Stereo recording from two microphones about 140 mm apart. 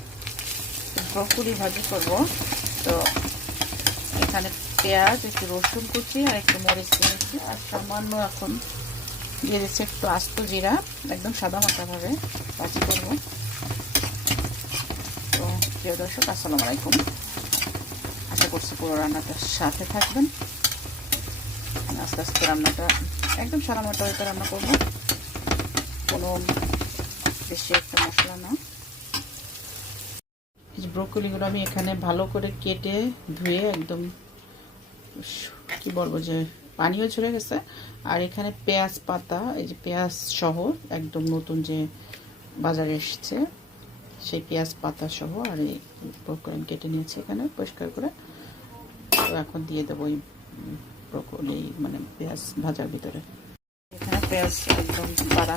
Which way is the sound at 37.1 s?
25° left (ahead or behind).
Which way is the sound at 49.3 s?
25° left (ahead or behind).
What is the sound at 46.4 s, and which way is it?
A woman's voice, 25° left (ahead or behind).